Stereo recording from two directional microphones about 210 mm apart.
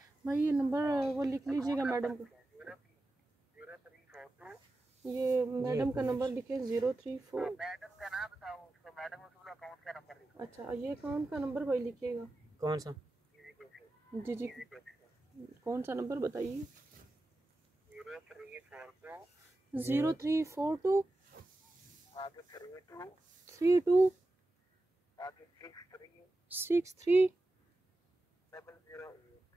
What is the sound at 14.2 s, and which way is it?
A woman's voice, 10° right (ahead or behind).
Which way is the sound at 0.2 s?
10° right (ahead or behind).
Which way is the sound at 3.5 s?
5° right (ahead or behind).